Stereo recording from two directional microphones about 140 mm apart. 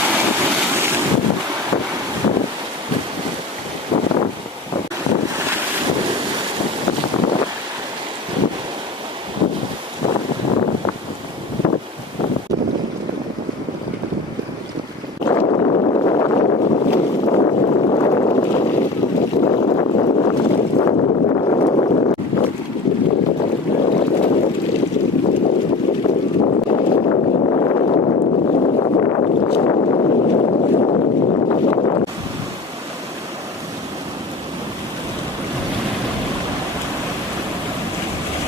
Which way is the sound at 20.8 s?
30° left (ahead or behind).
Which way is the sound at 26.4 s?
40° left (ahead or behind).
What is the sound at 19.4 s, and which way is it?
Boat, 35° left (ahead or behind).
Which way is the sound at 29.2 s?
40° left (ahead or behind).